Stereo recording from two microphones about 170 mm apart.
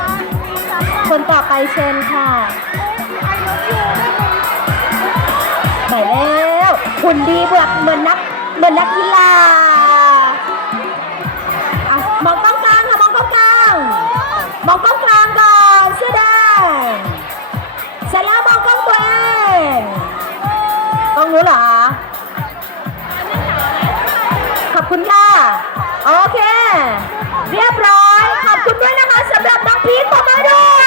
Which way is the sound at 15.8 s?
30° right (ahead or behind).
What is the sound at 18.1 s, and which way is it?
Music, 30° right (ahead or behind).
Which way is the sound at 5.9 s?
30° right (ahead or behind).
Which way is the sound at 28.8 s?
45° right (ahead or behind).